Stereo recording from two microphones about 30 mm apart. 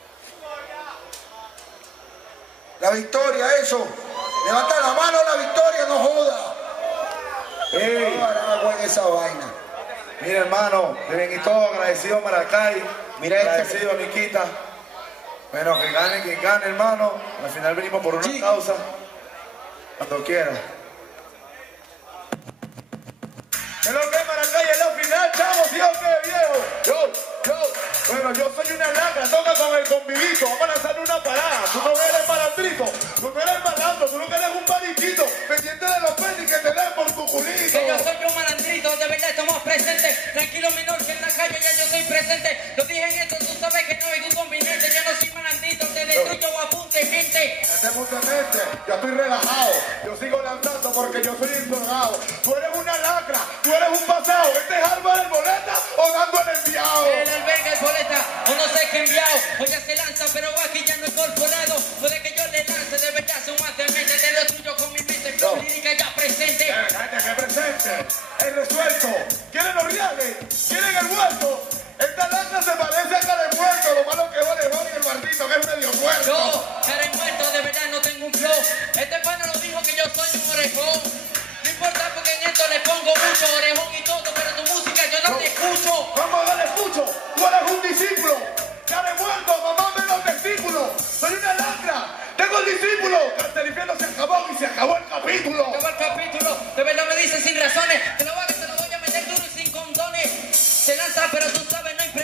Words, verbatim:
La victoria, eso. Levanta la mano, la victoria, no joda. Hey. No harán agua en esa vaina. Mira, hermano, de bien y todo, agradecido a Maracay. Mira, agradecido este... a Miquita. Bueno, que gane quien gane, hermano. Al final venimos por una sí. causa. Cuando quiera. Es lo que es Maracay, es la final, chavos, Dios que viejo. Yo, yo. Bueno, yo soy una lacra, toca con el convivito. Vamos a lanzar una parada. Tú no eres malandrito, tú no eres malandro, tú no eres un pariquito. Pendiente de los penis que te den por tu culito. Que yo soy un malandrito, de verdad estamos presentes. Tranquilo, menor, que en la calle ya yo estoy presente. Lo dije en esto, tú sabes que no hay un combinante. Yo no soy malandrito, te destruyo o apunte, gente. Mente, yo estoy relajado. Yo sigo lanzando porque yo soy indrogado. Tú eres una lacra, tú eres un pasado. ¿Este es Álvaro el boleta o dando el enviado? El alberga el boleta o no sé qué enviado. O ya se lanza, pero aquí ya no es corporado. Puede que yo le lance, de verdad son más de mente. De lo tuyo con mi mente, flow no. lírica ya presente. Que presente, el resuelto. ¿Quieren los reales? ¿Quieren el vuelto? Esta lacra se parece a cara de muerto. Lo malo que vale vale el maldito que es medio muerto. No, cara de muerto, de verdad no tengo un flow. Este pana lo dijo que yo soy un orejón. No importa porque en esto le pongo mucho orejón y todo, pero tu música yo no, no. te escucho. ¿Cómo no le escucho? Tú eres un discípulo. Cara de muerto, mamá de los testículos. Soy una lacra. Tengo el discípulo. Cartelifiendo se acabó y se acabó el capítulo. Se acabó el capítulo. De verdad me dices sin razones. Te lo voy a, te lo voy a meter duro y sin condones. Se lanza, pero tú sabes.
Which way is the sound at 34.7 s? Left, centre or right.
Left.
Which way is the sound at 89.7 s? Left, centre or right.
Left.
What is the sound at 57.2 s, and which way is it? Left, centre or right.
Music, left.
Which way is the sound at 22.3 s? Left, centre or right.
Left.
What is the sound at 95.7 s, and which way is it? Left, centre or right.
Music, left.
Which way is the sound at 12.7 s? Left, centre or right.
Centre.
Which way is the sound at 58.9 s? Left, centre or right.
Left.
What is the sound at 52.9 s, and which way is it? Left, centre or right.
Music, left.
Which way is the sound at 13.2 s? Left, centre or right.
Left.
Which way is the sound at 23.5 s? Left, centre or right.
Left.